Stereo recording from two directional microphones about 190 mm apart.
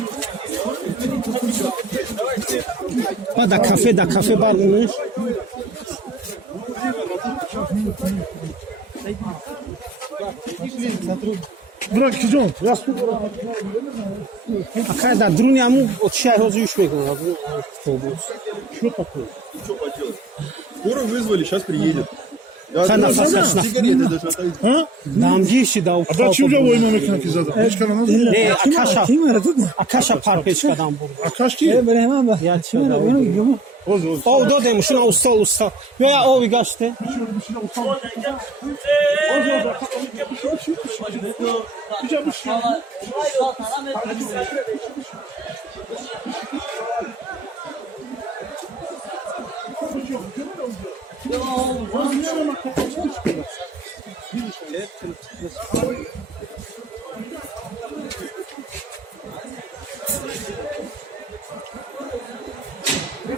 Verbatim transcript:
А, да кафе, да кафе балыныш. Bırak kızım, yastık. Akay da drone yamu şey hozu üşmekten abi. Что такое? Что поделать? Скоро вызвали, сейчас приедет. Намгиши да. А да чужа oyma makinesi zaten. Hiç karanız mı? Ne Akasha. Akasha parpechkadan burdu. Akash ki? E böyle hemen bak. Ya çimera onu yumu. Oz oz. O da demiş şuna usta usta. Yo ya o bir geçti.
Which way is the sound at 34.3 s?
50° right (ahead or behind).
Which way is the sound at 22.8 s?
60° right (ahead or behind).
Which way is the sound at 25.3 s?
60° right (ahead or behind).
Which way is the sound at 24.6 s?
45° right (ahead or behind).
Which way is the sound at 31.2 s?
30° right (ahead or behind).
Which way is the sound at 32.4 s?
65° right (ahead or behind).